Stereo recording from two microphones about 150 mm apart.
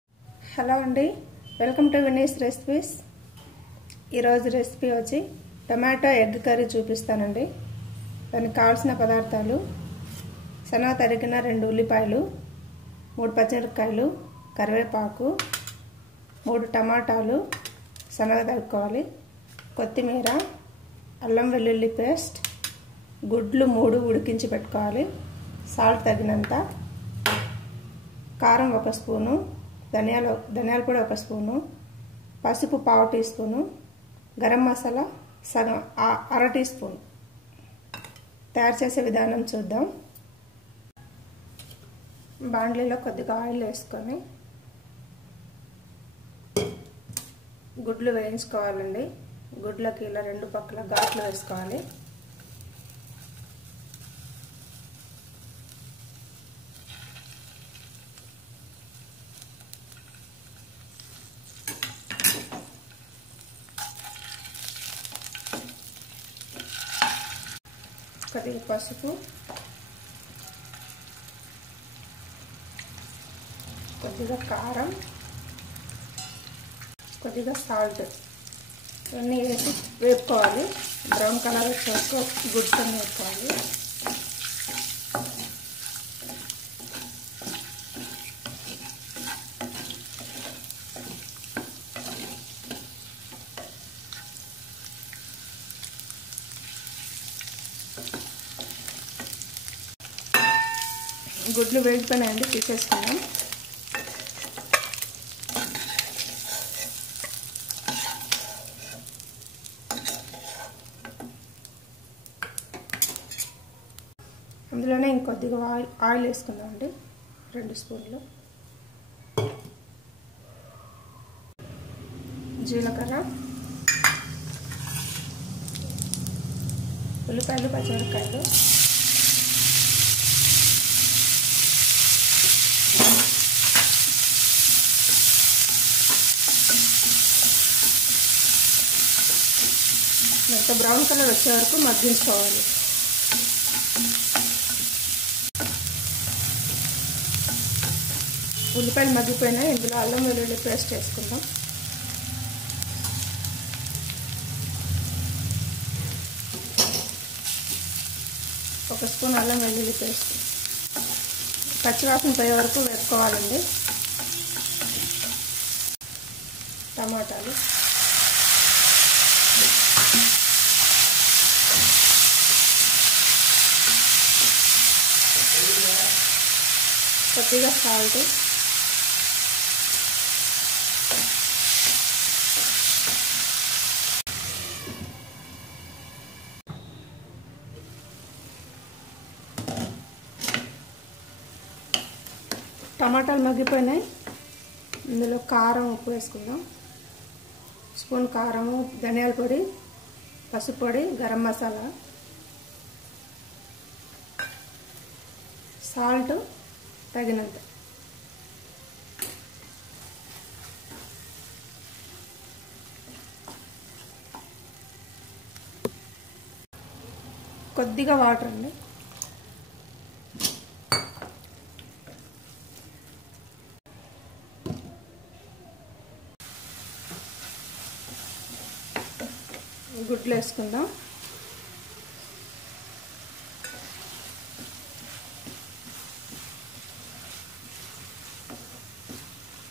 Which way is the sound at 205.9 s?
65° left (ahead or behind).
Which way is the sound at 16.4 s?
60° left (ahead or behind).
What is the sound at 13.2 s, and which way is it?
A woman's voice, 60° left (ahead or behind).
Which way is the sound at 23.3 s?
50° left (ahead or behind).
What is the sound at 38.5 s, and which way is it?
A woman's voice, 65° left (ahead or behind).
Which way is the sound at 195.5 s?
60° left (ahead or behind).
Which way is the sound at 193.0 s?
45° left (ahead or behind).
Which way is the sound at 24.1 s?
55° left (ahead or behind).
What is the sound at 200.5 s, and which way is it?
A woman's voice, 55° left (ahead or behind).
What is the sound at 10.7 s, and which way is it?
A woman's voice, 65° left (ahead or behind).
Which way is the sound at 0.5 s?
65° left (ahead or behind).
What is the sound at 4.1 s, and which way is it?
A woman's voice, 65° left (ahead or behind).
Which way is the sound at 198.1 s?
55° left (ahead or behind).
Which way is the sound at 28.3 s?
55° left (ahead or behind).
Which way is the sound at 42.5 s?
65° left (ahead or behind).